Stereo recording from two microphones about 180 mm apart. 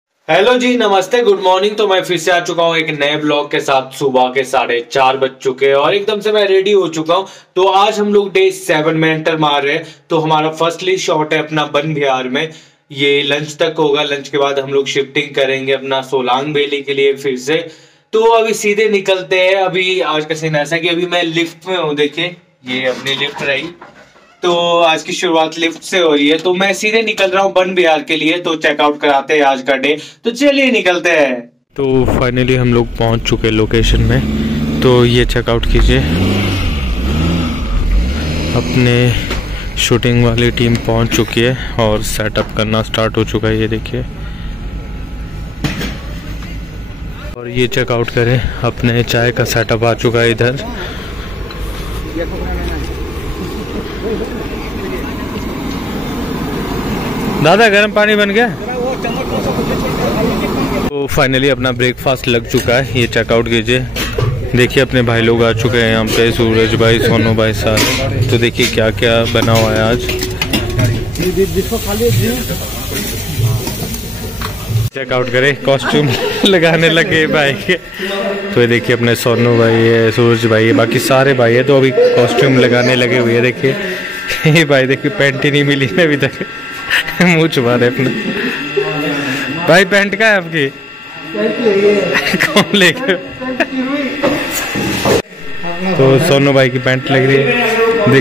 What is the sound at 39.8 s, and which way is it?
Speech, 20° left (ahead or behind).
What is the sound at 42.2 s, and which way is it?
Speech, 15° left (ahead or behind).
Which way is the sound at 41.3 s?
5° right (ahead or behind).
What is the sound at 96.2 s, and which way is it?
A man's voice, 10° left (ahead or behind).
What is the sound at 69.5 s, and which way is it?
A man's voice, 15° left (ahead or behind).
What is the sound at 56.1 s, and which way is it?
Vehicle, 10° right (ahead or behind).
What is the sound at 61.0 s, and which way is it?
A man's voice, 15° left (ahead or behind).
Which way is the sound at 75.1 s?
10° left (ahead or behind).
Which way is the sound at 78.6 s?
5° left (ahead or behind).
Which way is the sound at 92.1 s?
Centre (ahead or behind).